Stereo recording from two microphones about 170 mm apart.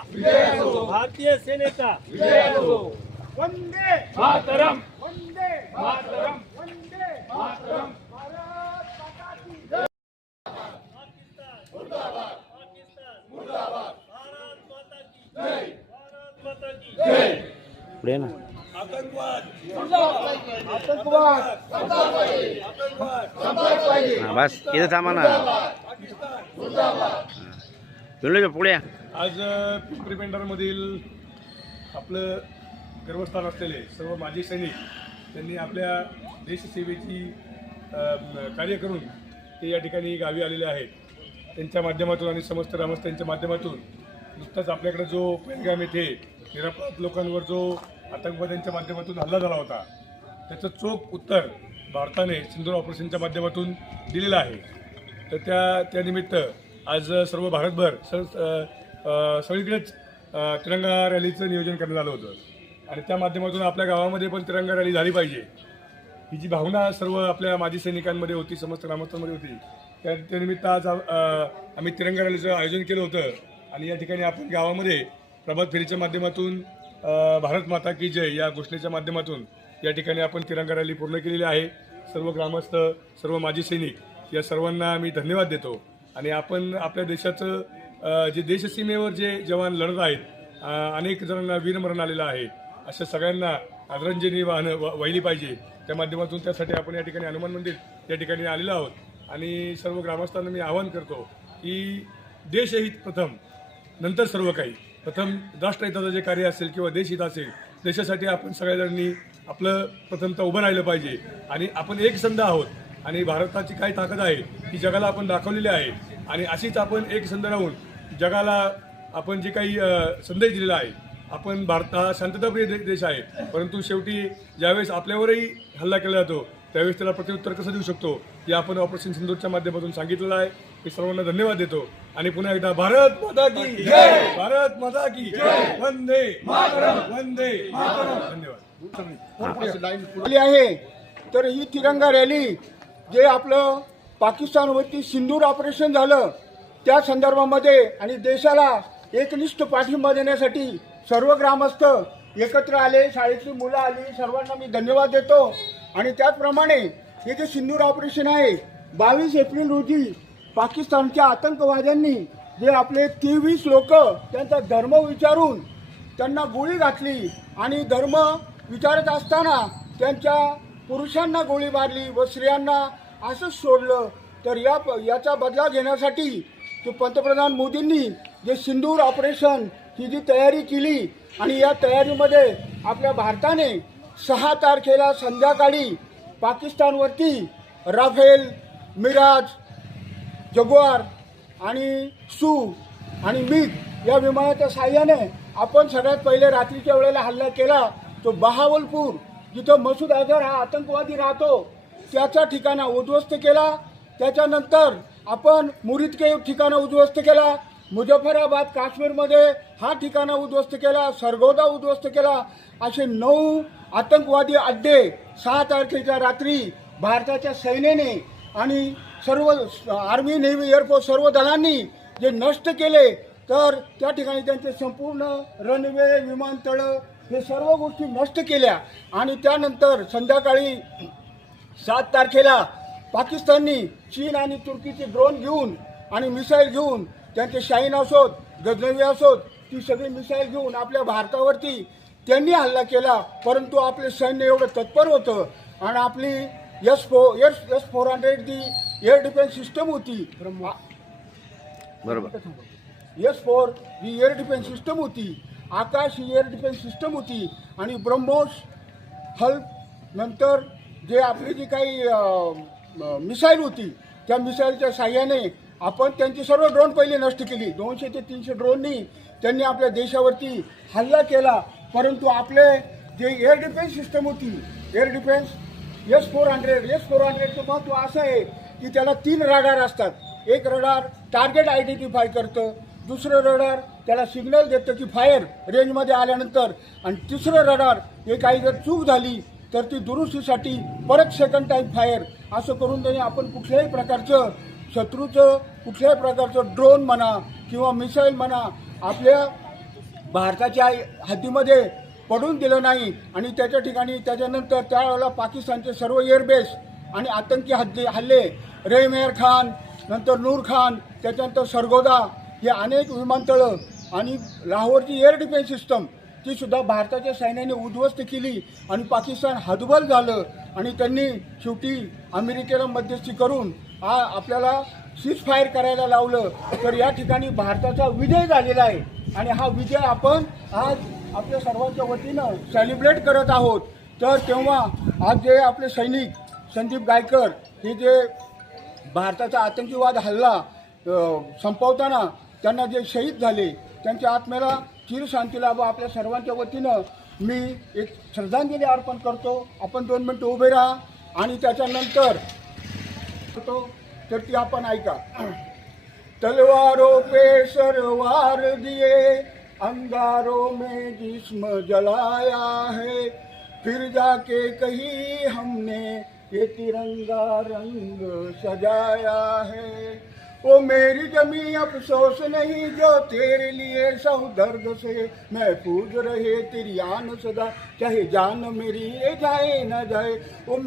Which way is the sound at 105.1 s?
5° right (ahead or behind).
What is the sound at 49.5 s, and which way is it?
A man's voice, 20° left (ahead or behind).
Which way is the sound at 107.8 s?
35° right (ahead or behind).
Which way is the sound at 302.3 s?
10° right (ahead or behind).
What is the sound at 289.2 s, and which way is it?
A woman's voice, 35° right (ahead or behind).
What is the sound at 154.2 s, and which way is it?
A man's voice, 5° left (ahead or behind).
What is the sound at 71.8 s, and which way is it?
A man's voice, 90° right.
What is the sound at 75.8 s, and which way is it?
A man's voice, 40° right (ahead or behind).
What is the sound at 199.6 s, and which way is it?
Speech, 35° right (ahead or behind).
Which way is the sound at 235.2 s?
10° right (ahead or behind).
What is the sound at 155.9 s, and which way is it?
A man's voice, 90° right.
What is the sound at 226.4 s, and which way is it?
Speech, 50° left (ahead or behind).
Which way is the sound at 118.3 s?
35° right (ahead or behind).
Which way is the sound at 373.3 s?
90° right.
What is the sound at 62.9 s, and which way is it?
A man's voice, centre (ahead or behind).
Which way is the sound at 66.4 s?
5° right (ahead or behind).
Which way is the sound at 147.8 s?
5° right (ahead or behind).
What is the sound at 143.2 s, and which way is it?
A man's voice, 5° right (ahead or behind).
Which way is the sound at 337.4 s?
35° right (ahead or behind).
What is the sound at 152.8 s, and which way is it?
Speech, 50° left (ahead or behind).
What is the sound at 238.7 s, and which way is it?
A man's voice, 5° right (ahead or behind).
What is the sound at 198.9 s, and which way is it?
Speech, 10° right (ahead or behind).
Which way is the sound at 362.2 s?
5° right (ahead or behind).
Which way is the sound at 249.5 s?
35° right (ahead or behind).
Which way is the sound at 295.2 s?
10° right (ahead or behind).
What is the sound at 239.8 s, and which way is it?
Speech, 40° right (ahead or behind).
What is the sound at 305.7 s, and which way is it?
A man's voice, 35° right (ahead or behind).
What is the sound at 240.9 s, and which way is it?
A man's voice, 10° right (ahead or behind).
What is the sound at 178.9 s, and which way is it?
A man's voice, 5° right (ahead or behind).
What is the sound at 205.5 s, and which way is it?
Speech, 35° right (ahead or behind).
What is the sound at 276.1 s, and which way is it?
A man's voice, 90° right.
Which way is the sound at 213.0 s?
10° right (ahead or behind).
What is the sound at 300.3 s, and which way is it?
A man's voice, 5° right (ahead or behind).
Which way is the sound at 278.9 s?
30° right (ahead or behind).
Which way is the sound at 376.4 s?
Centre (ahead or behind).